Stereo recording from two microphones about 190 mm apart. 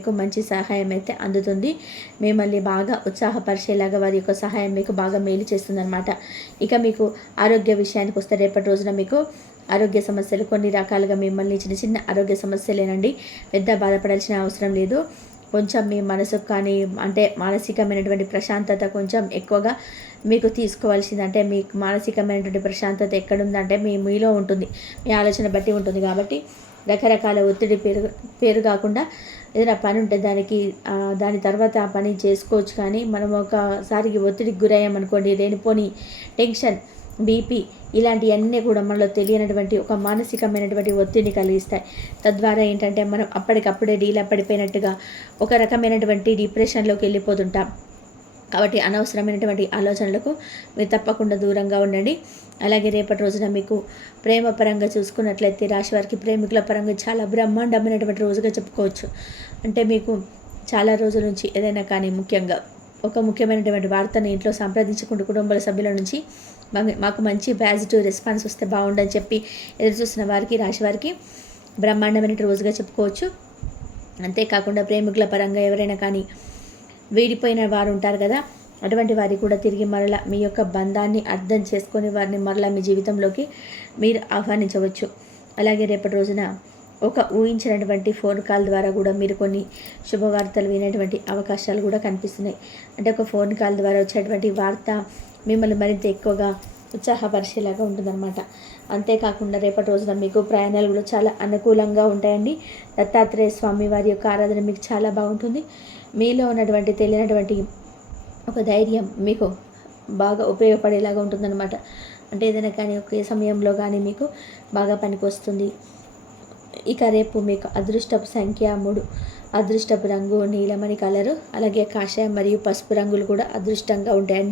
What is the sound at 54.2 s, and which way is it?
A woman's voice, 15° left (ahead or behind).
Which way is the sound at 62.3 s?
20° left (ahead or behind).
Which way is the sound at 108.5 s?
20° left (ahead or behind).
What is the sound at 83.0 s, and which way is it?
A woman's voice, 15° left (ahead or behind).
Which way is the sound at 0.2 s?
15° left (ahead or behind).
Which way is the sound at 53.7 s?
35° left (ahead or behind).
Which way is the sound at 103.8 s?
20° left (ahead or behind).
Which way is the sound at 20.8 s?
15° left (ahead or behind).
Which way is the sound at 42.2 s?
20° left (ahead or behind).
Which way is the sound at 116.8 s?
25° left (ahead or behind).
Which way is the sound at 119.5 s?
20° left (ahead or behind).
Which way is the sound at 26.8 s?
20° left (ahead or behind).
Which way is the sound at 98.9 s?
25° left (ahead or behind).